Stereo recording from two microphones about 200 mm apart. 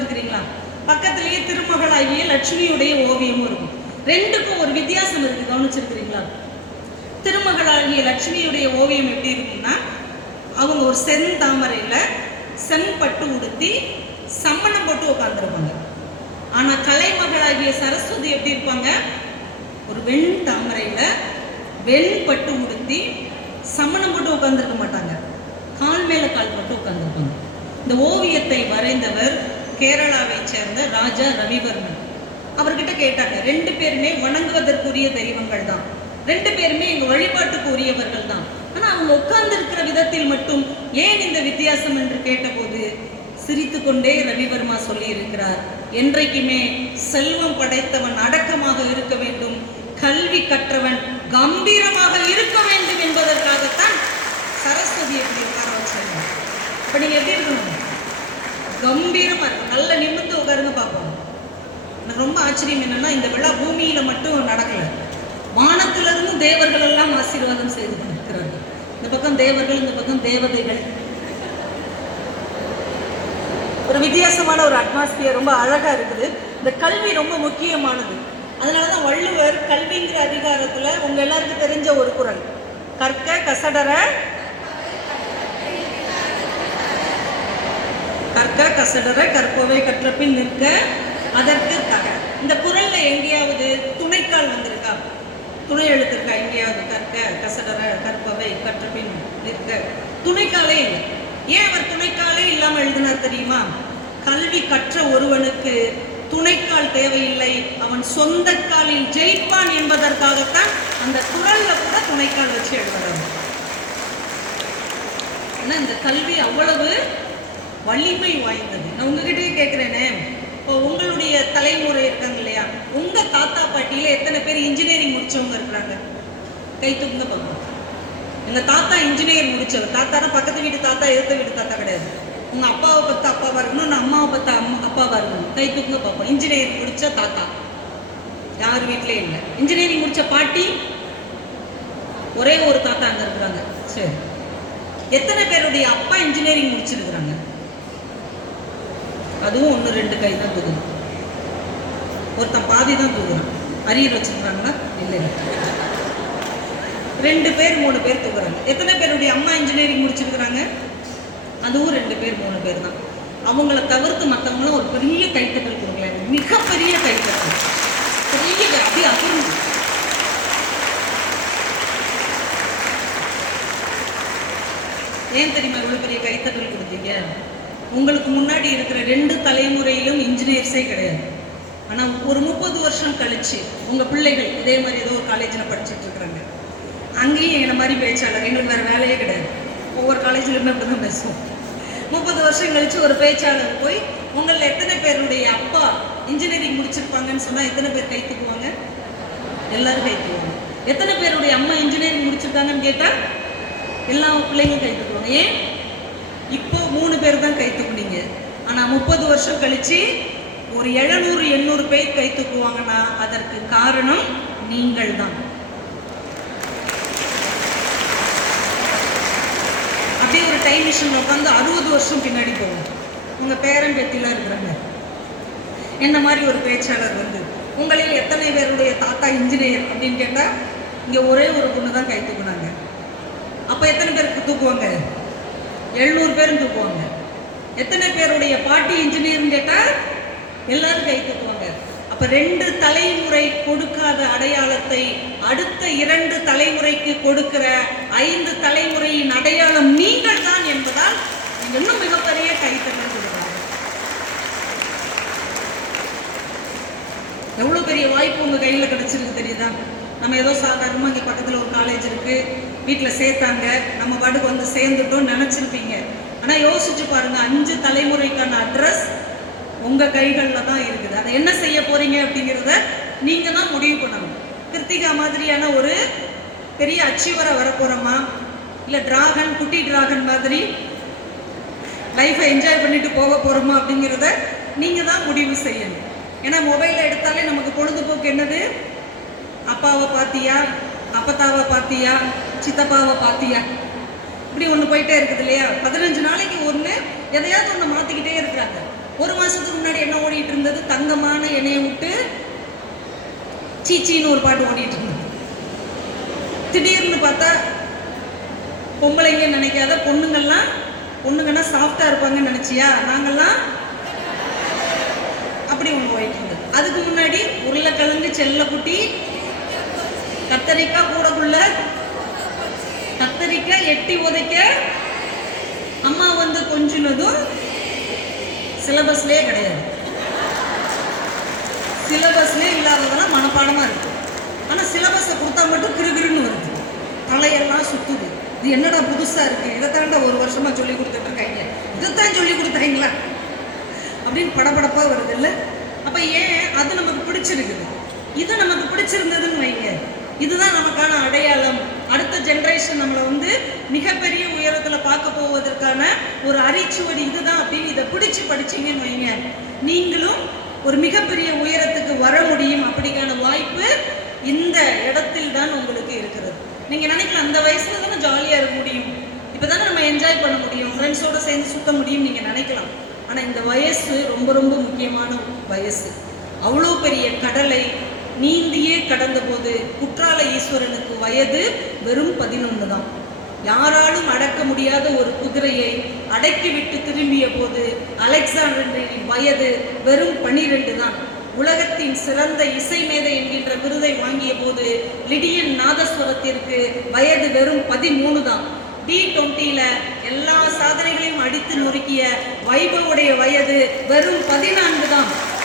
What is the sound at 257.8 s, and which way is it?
A woman's voice, 50° left (ahead or behind).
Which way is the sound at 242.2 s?
50° left (ahead or behind).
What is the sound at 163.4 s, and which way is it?
A woman's voice, 50° left (ahead or behind).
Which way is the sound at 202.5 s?
50° left (ahead or behind).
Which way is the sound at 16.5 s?
50° left (ahead or behind).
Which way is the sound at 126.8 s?
50° left (ahead or behind).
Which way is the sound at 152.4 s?
50° left (ahead or behind).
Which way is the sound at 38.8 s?
50° left (ahead or behind).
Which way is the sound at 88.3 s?
55° left (ahead or behind).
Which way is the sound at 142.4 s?
50° left (ahead or behind).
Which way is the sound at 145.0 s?
50° left (ahead or behind).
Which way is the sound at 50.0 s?
50° left (ahead or behind).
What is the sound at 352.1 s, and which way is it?
A man's voice, 50° left (ahead or behind).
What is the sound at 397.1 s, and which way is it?
A woman's voice, 50° left (ahead or behind).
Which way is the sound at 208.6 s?
50° left (ahead or behind).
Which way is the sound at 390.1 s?
50° left (ahead or behind).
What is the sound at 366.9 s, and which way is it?
A woman's voice, 50° left (ahead or behind).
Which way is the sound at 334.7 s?
50° left (ahead or behind).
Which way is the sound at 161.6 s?
55° left (ahead or behind).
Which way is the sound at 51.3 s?
50° left (ahead or behind).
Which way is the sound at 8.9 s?
50° left (ahead or behind).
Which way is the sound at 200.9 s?
50° left (ahead or behind).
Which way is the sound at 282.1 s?
50° left (ahead or behind).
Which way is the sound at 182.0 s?
50° left (ahead or behind).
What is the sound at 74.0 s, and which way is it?
A woman's voice, 20° left (ahead or behind).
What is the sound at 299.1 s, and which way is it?
A man's voice, 50° left (ahead or behind).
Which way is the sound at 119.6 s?
50° left (ahead or behind).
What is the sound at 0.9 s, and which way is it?
A woman's voice, 50° left (ahead or behind).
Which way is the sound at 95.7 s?
50° left (ahead or behind).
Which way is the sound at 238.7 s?
50° left (ahead or behind).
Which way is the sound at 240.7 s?
50° left (ahead or behind).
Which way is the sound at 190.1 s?
50° left (ahead or behind).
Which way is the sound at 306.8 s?
50° left (ahead or behind).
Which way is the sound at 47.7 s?
50° left (ahead or behind).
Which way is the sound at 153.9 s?
50° left (ahead or behind).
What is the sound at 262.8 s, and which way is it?
A woman's voice, 50° left (ahead or behind).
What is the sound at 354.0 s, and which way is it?
A man's voice, 50° left (ahead or behind).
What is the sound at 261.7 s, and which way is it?
A woman's voice, 50° left (ahead or behind).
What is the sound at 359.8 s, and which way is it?
A woman's voice, 50° left (ahead or behind).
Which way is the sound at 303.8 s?
50° left (ahead or behind).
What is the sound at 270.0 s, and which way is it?
A woman's voice, 50° left (ahead or behind).